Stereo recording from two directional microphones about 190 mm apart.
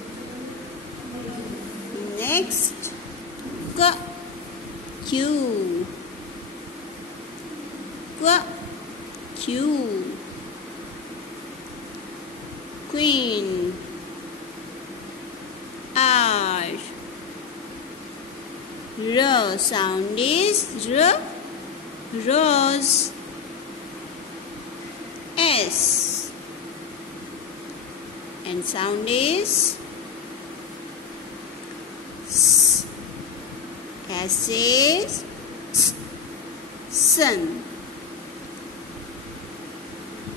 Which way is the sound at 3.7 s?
30° left (ahead or behind).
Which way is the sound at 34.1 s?
20° left (ahead or behind).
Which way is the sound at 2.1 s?
10° left (ahead or behind).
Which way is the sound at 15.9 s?
35° left (ahead or behind).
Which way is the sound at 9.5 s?
30° left (ahead or behind).